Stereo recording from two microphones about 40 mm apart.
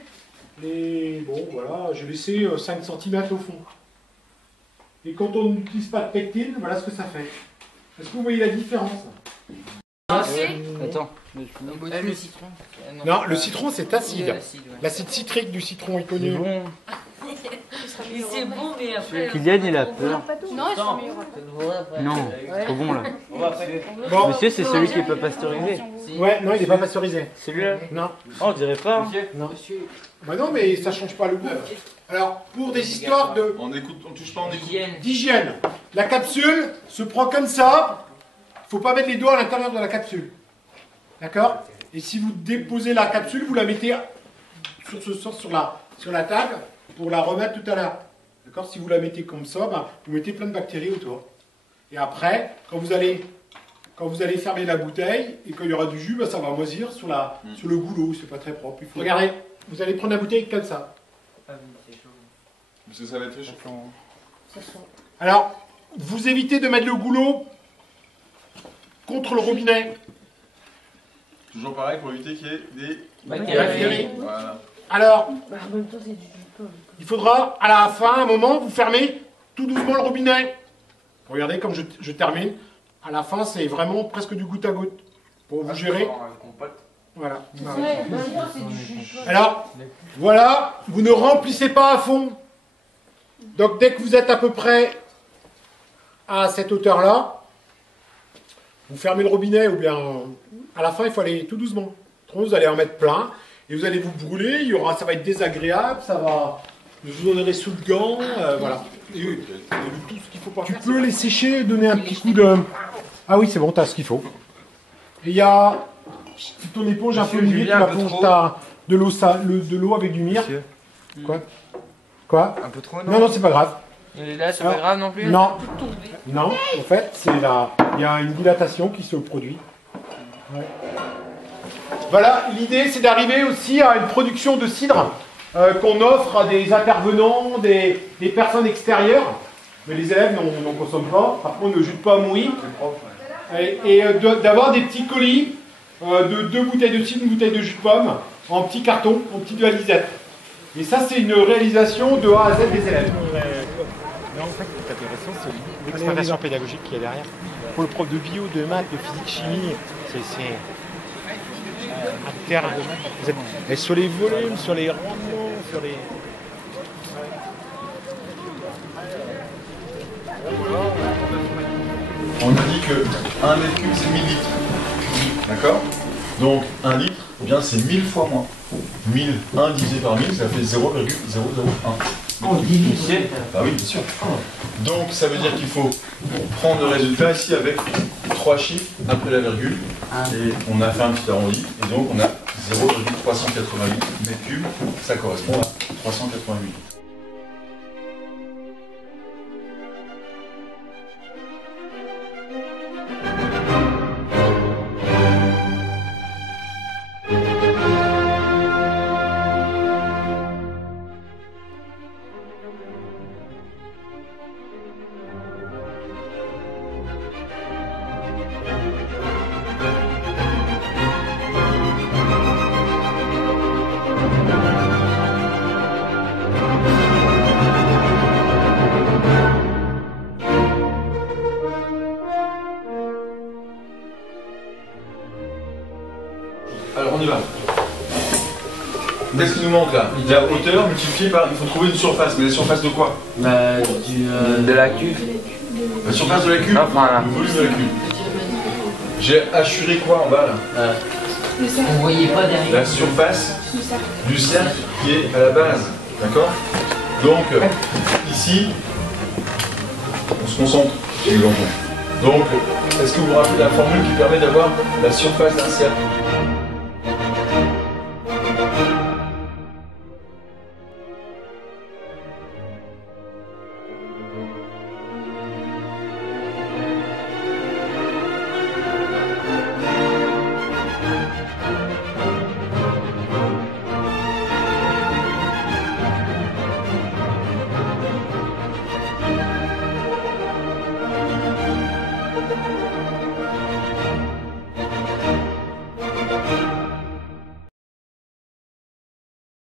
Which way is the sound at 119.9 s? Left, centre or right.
Left.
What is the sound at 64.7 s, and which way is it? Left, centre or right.
Speech, centre.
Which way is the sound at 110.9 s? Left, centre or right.
Left.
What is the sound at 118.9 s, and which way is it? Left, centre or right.
Speech, left.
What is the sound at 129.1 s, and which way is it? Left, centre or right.
Speech, left.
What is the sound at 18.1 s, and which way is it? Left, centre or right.
Speech, centre.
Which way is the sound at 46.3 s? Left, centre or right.
Centre.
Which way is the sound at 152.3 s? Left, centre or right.
Centre.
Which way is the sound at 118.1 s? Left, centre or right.
Left.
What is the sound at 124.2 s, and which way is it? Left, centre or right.
A man's voice, right.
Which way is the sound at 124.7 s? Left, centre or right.
Right.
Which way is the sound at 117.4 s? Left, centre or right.
Left.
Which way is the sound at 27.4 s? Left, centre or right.
Left.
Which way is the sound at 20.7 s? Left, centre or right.
Right.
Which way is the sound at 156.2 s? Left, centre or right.
Centre.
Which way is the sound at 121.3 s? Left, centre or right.
Left.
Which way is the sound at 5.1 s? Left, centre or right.
Centre.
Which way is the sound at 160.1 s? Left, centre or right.
Centre.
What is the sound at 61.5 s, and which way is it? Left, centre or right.
Speech, left.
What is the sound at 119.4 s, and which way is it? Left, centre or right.
Speech, left.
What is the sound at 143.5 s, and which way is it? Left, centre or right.
A man's voice, centre.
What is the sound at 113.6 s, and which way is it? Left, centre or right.
Speech, centre.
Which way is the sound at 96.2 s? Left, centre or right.
Centre.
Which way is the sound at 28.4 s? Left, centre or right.
Left.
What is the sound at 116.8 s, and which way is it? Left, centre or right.
Speech, left.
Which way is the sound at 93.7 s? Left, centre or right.
Centre.